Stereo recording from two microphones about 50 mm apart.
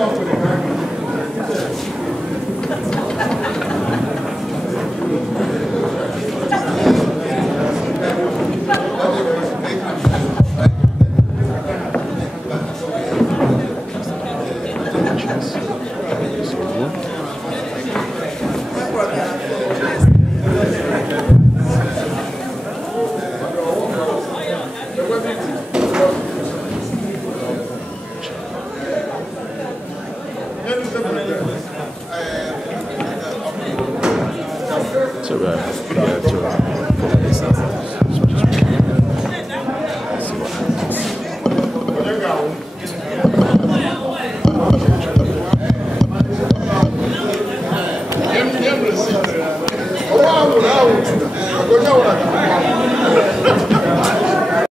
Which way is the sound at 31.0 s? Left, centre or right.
Centre.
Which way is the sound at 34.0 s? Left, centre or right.
Centre.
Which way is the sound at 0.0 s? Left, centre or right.
Centre.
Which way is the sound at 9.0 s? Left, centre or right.
Centre.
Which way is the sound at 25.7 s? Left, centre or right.
Centre.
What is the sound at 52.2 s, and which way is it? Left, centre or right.
Chatter, centre.